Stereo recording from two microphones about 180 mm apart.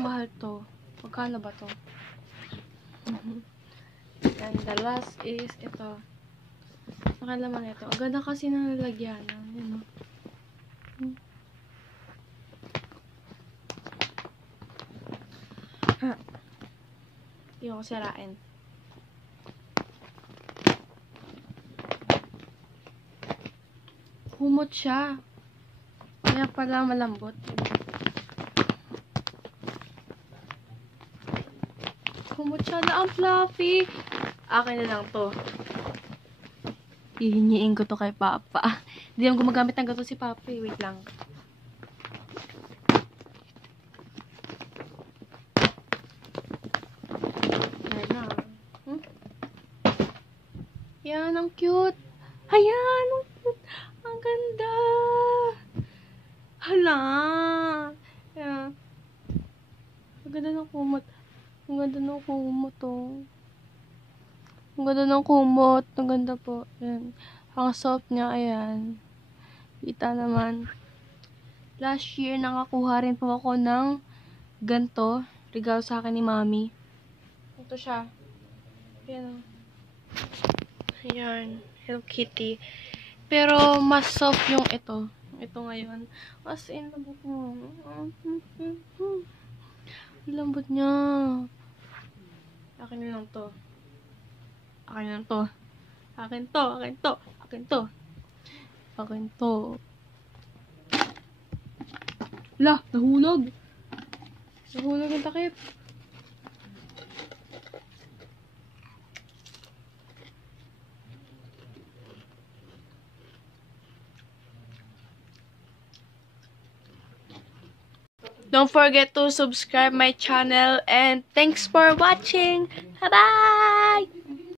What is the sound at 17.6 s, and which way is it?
Speech, centre (ahead or behind).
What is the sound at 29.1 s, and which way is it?
Walk, 20° left (ahead or behind).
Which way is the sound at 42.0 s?
10° right (ahead or behind).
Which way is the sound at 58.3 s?
5° right (ahead or behind).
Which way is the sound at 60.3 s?
5° right (ahead or behind).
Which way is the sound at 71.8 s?
Centre (ahead or behind).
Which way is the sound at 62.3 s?
Centre (ahead or behind).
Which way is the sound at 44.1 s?
15° right (ahead or behind).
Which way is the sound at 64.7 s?
Centre (ahead or behind).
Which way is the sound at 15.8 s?
5° right (ahead or behind).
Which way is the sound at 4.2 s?
70° left (ahead or behind).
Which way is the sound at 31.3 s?
Centre (ahead or behind).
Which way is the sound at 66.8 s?
5° right (ahead or behind).